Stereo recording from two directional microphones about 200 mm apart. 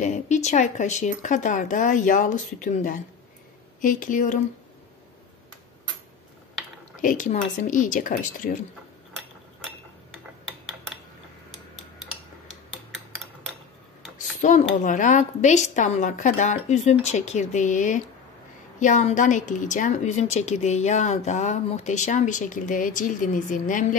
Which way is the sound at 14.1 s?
40° left (ahead or behind).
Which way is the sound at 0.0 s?
35° left (ahead or behind).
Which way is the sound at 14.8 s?
40° left (ahead or behind).